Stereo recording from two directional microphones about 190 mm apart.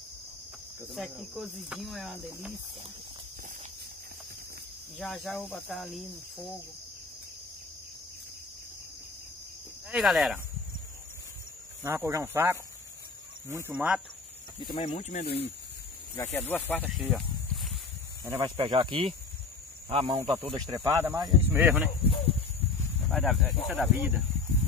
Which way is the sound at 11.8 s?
15° right (ahead or behind).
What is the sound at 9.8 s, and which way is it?
Speech, centre (ahead or behind).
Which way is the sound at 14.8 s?
35° left (ahead or behind).